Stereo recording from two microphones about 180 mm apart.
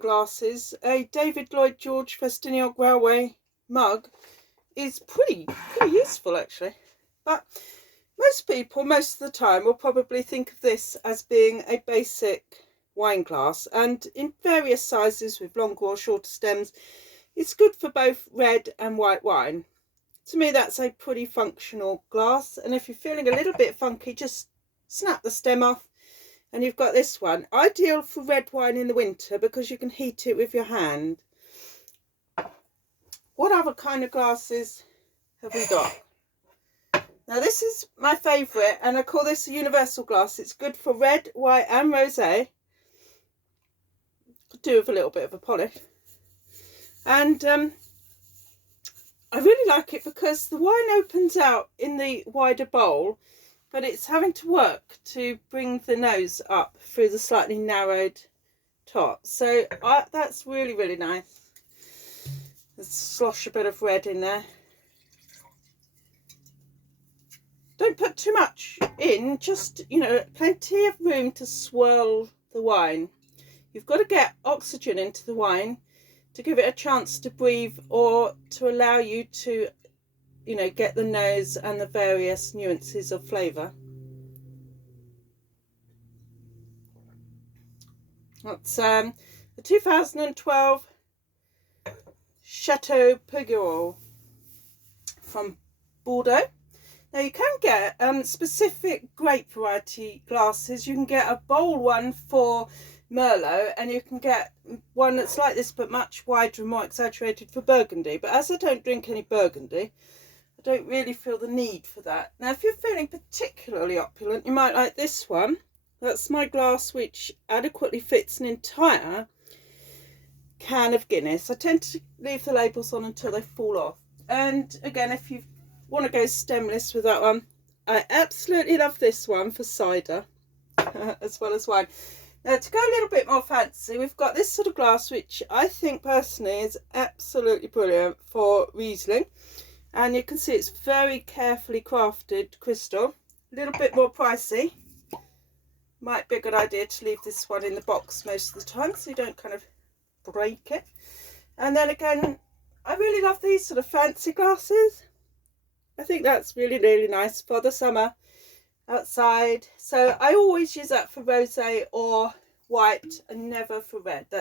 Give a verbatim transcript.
glasses. A David Lloyd George Festiniog Railway mug is pretty, pretty useful actually. But most people, most of the time, will probably think of this as being a basic wine glass, and in various sizes with longer or shorter stems, it's good for both red and white wine. To me, that's a pretty functional glass, and if you're feeling a little bit funky, just snap the stem off and you've got this one. Ideal for red wine in the winter because you can heat it with your hand. What other kind of glasses have we got? Now this is my favourite, and I call this a universal glass. It's good for red, white and rosé. Could do with a little bit of a polish. And um, I really like it because the wine opens out in the wider bowl, but it's having to work to bring the nose up through the slightly narrowed top. So I, that's really, really nice. Let's slosh a bit of red in there. Don't put too much in, just, you know, plenty of room to swirl the wine. You've got to get oxygen into the wine to give it a chance to breathe, or to allow you to, you know, get the nose and the various nuances of flavour. That's um, the two thousand twelve Chateau Piguerol from Bordeaux. Now you can get um, specific grape variety glasses. You can get a bowl one for Merlot, and you can get one that's like this but much wider and more exaggerated for Burgundy. But as I don't drink any Burgundy, I don't really feel the need for that. Now if you're feeling particularly opulent, you might like this one. That's my glass, which adequately fits an entire can of Guinness. I tend to leave the labels on until they fall off. And again, if you want to go stemless with that one, I absolutely love this one for cider as well as wine. Now to go a little bit more fancy, we've got this sort of glass, which I think personally is absolutely brilliant for Riesling, and you can see it's very carefully crafted crystal. A little bit more pricey. Might be a good idea to leave this one in the box most of the time so you don't kind of break it. And then again, I really love these sort of fancy glasses. I think that's really, really nice for the summer outside. So I always use that for rosé or white and never for red. That's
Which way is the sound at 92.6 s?
30° left (ahead or behind).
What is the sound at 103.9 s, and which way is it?
Speech, 30° left (ahead or behind).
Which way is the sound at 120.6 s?
35° left (ahead or behind).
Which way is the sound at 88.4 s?
25° left (ahead or behind).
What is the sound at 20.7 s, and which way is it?
Speech, 35° left (ahead or behind).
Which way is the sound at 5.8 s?
10° right (ahead or behind).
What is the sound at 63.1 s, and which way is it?
A woman's voice, 35° left (ahead or behind).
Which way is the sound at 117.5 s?
30° left (ahead or behind).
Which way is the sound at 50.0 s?
30° left (ahead or behind).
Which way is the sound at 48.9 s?
35° left (ahead or behind).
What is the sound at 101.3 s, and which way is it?
Speech, 20° left (ahead or behind).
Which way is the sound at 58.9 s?
30° left (ahead or behind).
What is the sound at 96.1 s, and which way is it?
Speech, 35° left (ahead or behind).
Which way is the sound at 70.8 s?
30° left (ahead or behind).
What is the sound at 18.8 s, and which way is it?
Speech, 30° left (ahead or behind).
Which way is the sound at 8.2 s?
35° left (ahead or behind).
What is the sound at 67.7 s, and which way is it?
A woman's voice, 35° left (ahead or behind).